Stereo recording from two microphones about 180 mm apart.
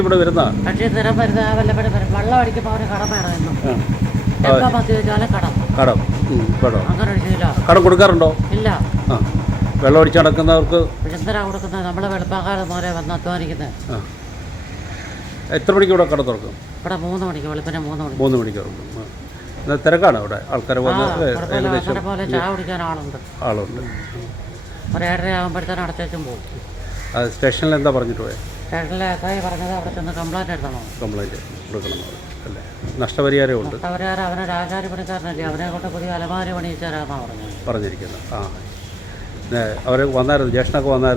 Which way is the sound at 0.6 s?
5° left (ahead or behind).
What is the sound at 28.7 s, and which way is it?
Speech, 10° left (ahead or behind).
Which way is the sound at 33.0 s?
20° left (ahead or behind).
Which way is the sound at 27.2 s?
20° left (ahead or behind).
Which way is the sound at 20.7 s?
15° left (ahead or behind).